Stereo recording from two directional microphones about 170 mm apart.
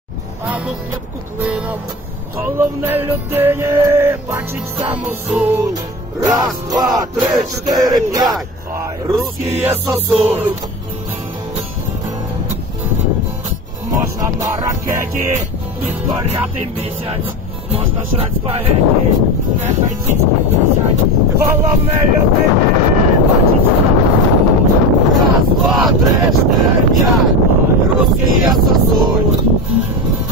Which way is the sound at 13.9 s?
20° right (ahead or behind).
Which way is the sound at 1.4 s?
10° right (ahead or behind).